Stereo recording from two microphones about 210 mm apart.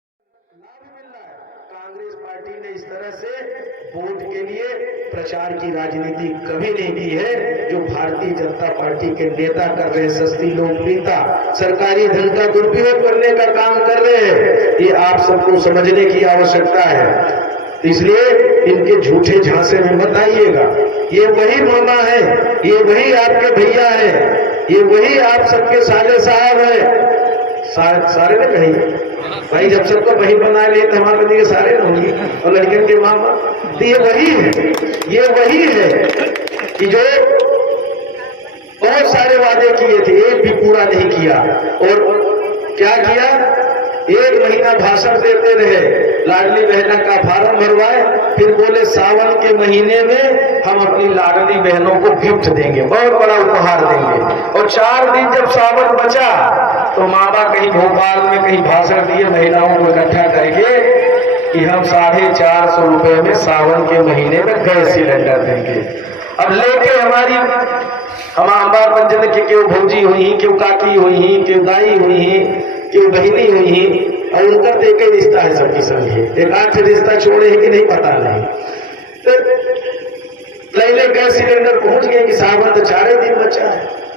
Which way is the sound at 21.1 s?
45° right (ahead or behind).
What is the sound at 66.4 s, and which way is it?
A man's voice, 30° left (ahead or behind).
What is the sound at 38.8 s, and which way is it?
A man's voice, 45° right (ahead or behind).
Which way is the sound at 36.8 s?
45° right (ahead or behind).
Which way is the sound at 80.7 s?
45° right (ahead or behind).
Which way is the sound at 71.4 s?
25° right (ahead or behind).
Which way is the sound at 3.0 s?
45° right (ahead or behind).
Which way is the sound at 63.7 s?
10° left (ahead or behind).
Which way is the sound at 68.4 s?
20° left (ahead or behind).